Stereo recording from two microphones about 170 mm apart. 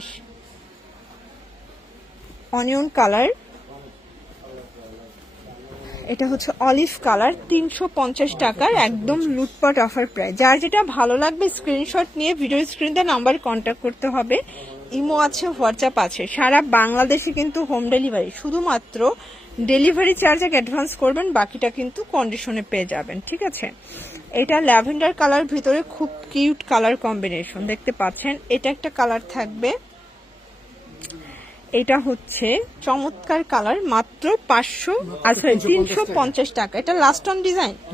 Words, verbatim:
Onion colour, এটা হচ্ছে olive colour, তিনশো পঞ্চাশ টাকার একদম লুটপাট অফার প্রাইস। যার যেটা ভালো লাগবে স্ক্রিনশট নিয়ে ভিডিও স্ক্রিনে নাম্বার কন্ট্যাক্ট করতে হবে। ইমো আছে, হোয়াটসঅ্যাপ আছে, সারা বাংলাদেশে কিন্তু হোম ডেলিভারি। শুধুমাত্র ডেলিভারি চার্জ এক অ্যাডভান্স করবেন, বাকিটা কিন্তু কন্ডিশনে পেয়ে যাবেন, ঠিক আছে। এটা ল্যাভেন্ডার কালার ভিতরে খুব কিউট কালার কম্বিনেশন দেখতে পাচ্ছেন। এটা একটা কালার থাকবে, এটা হচ্ছে চমৎকার কালার, মাত্র পাঁচশো আচ্ছা তিনশো পঞ্চাশ টাকা। এটা লাস্ট অন ডিজাইন।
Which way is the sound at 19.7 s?
5° left (ahead or behind).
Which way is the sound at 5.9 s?
20° left (ahead or behind).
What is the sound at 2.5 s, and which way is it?
Speech, 20° left (ahead or behind).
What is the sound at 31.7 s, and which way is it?
A woman's voice, 10° left (ahead or behind).